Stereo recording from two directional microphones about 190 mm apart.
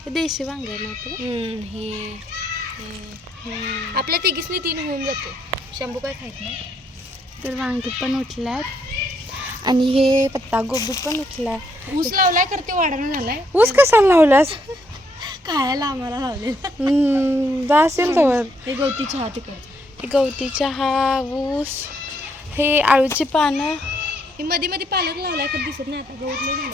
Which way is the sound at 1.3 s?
30° right (ahead or behind).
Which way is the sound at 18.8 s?
35° right (ahead or behind).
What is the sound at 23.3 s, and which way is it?
Speech, 5° left (ahead or behind).